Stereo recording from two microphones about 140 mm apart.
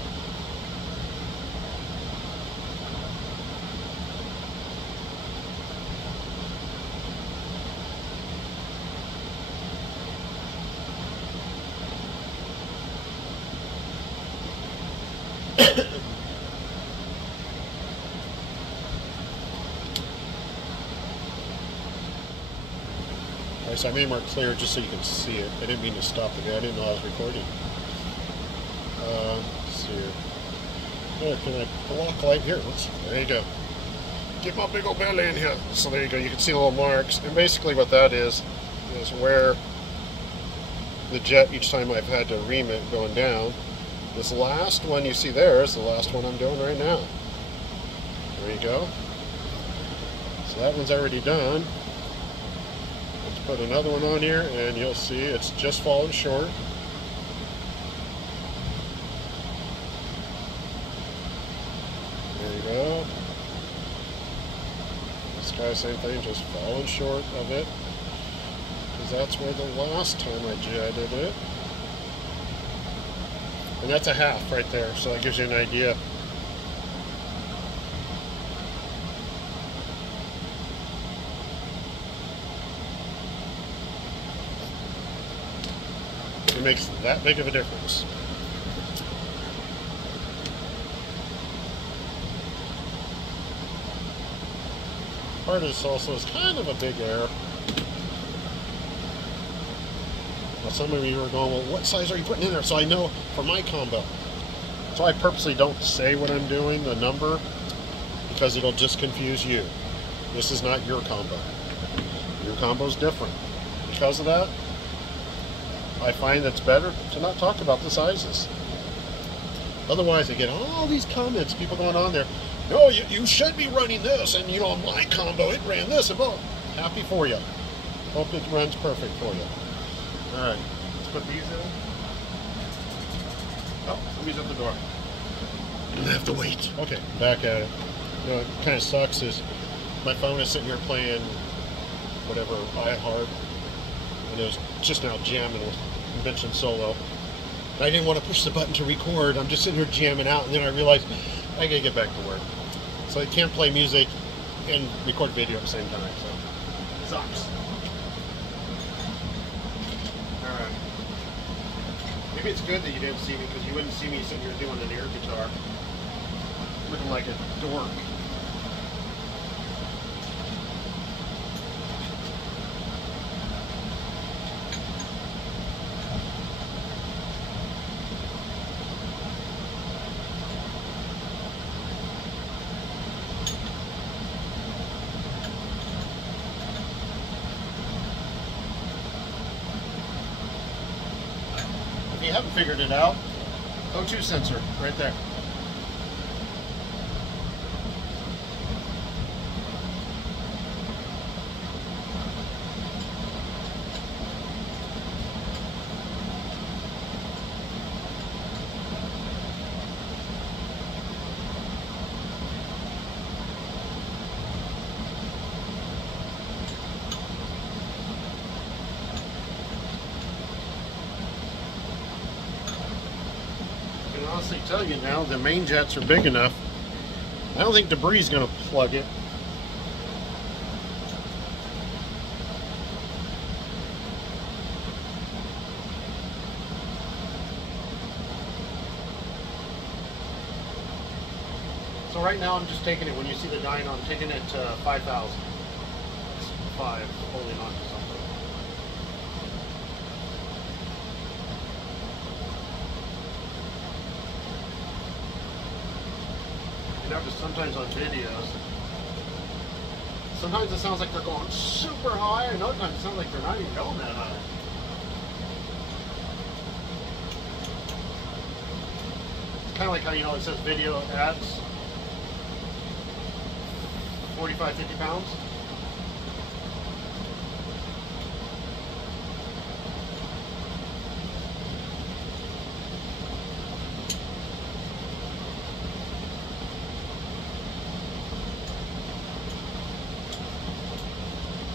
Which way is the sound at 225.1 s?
25° left (ahead or behind).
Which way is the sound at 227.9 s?
30° left (ahead or behind).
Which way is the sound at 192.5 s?
25° left (ahead or behind).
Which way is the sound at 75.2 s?
35° left (ahead or behind).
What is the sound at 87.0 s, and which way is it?
Speech, 40° left (ahead or behind).